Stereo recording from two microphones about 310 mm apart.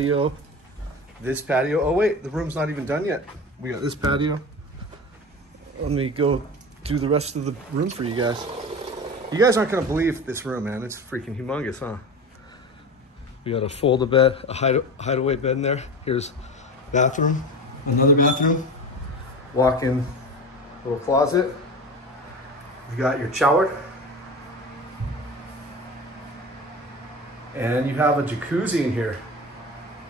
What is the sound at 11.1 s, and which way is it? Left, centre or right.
Speech, centre.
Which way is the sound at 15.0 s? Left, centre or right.
Centre.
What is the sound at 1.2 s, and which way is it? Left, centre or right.
Speech, centre.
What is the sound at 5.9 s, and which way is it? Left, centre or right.
A man's voice, centre.